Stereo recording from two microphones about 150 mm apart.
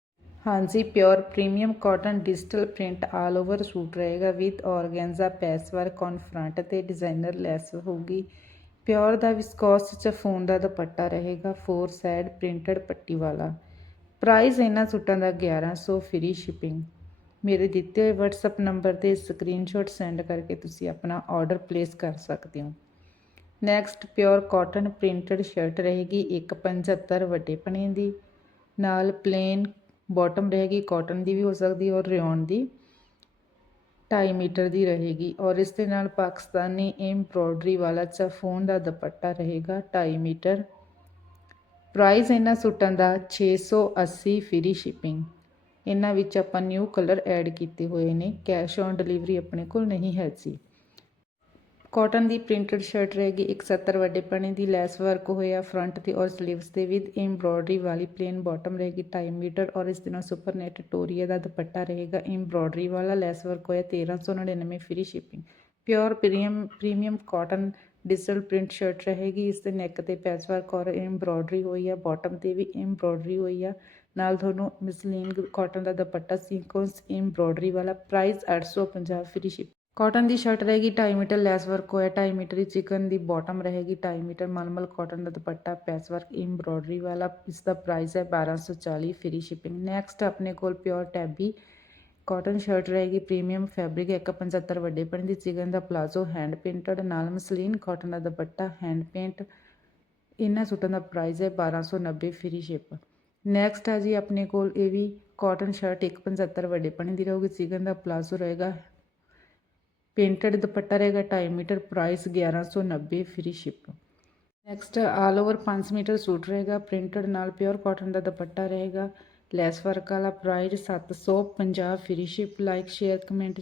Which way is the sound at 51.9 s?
20° left (ahead or behind).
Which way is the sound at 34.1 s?
25° left (ahead or behind).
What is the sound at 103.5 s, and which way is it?
Speech, 20° left (ahead or behind).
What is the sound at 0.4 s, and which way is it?
A woman's voice, 20° left (ahead or behind).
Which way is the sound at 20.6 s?
25° left (ahead or behind).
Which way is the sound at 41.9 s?
25° left (ahead or behind).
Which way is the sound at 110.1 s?
20° left (ahead or behind).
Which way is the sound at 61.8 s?
20° left (ahead or behind).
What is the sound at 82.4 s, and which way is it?
A woman's voice, 20° left (ahead or behind).